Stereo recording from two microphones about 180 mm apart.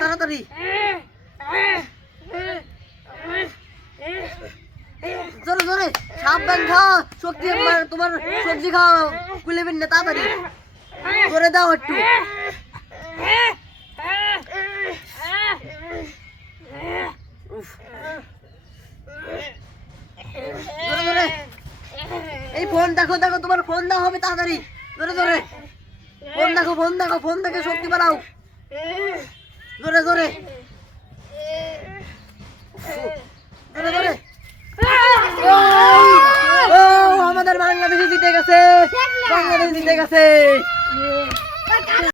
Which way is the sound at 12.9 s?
10° right (ahead or behind).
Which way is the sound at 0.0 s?
Centre (ahead or behind).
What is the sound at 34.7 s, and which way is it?
Horse, centre (ahead or behind).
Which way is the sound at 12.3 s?
10° right (ahead or behind).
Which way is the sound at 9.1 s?
15° right (ahead or behind).